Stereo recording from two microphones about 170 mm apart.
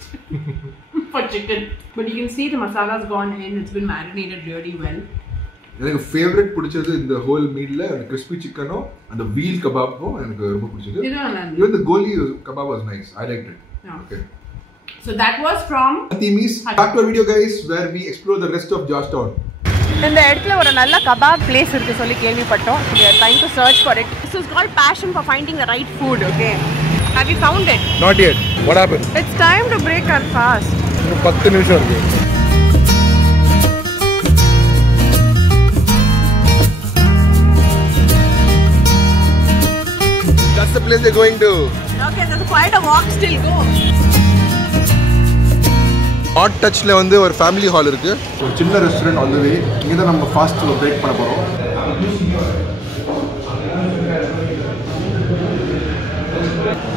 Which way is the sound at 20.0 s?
15° left (ahead or behind).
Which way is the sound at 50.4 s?
10° left (ahead or behind).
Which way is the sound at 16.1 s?
10° right (ahead or behind).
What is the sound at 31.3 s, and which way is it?
Speech, 15° left (ahead or behind).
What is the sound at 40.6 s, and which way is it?
Speech, 25° left (ahead or behind).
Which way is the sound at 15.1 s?
10° left (ahead or behind).